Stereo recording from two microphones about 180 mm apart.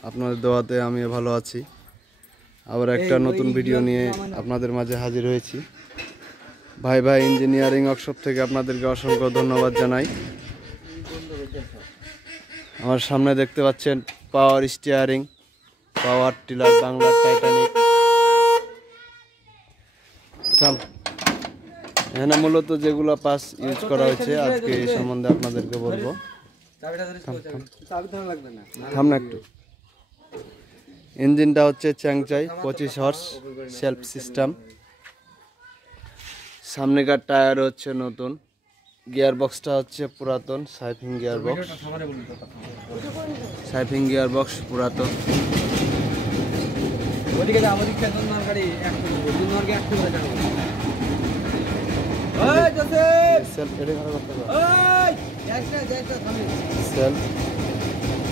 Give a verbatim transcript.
আপনাদের দোয়াতে আমি ভালো আছি। আবার একটা নতুন ভিডিও নিয়ে আপনাদের মাঝে হাজির হয়েছি। ভাই ভাই ইঞ্জিনিয়ারিং ওয়ার্কশপ থেকে আপনাদেরকে অসংখ্য ধন্যবাদ জানাই। আমার সামনে দেখতে পাচ্ছেন পাওয়ার স্টিয়ারিং, পাওয়ার টিলার বাংলার টাইটানিক। এখানে মূলত যেগুলো পাস ইউজ করা হয়েছে আজকে এই সম্বন্ধে আপনাদেরকে বলবো। থামনা একটু। ইঞ্জিনটা হচ্ছে চ্যাংচাই পঁচিশ হর্স সেলফ সিস্টেম। সামনেকার টায়ার হচ্ছে নতুন, গিয়ার বক্সটা হচ্ছে পুরাতন সাইফিং গিয়ার বক্স, সাইফিং গিয়ার বক্স পুরাতন। সেলফ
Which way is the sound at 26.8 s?
55° left (ahead or behind).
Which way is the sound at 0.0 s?
Centre (ahead or behind).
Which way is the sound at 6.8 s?
Centre (ahead or behind).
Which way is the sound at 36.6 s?
Centre (ahead or behind).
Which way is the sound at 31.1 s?
Centre (ahead or behind).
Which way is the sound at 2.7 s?
Centre (ahead or behind).